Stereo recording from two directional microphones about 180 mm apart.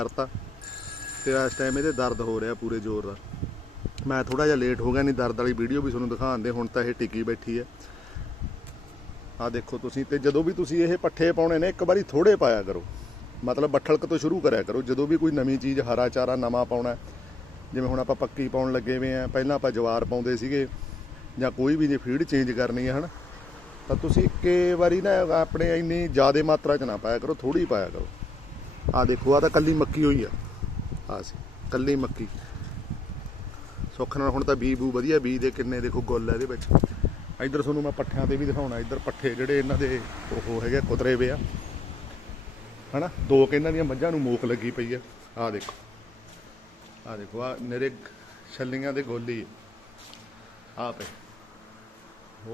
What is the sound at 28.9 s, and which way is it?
Speech, 20° right (ahead or behind).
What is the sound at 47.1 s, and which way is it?
Speech, 5° right (ahead or behind).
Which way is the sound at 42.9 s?
Centre (ahead or behind).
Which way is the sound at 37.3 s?
10° right (ahead or behind).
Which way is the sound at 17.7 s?
5° left (ahead or behind).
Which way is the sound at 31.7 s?
Centre (ahead or behind).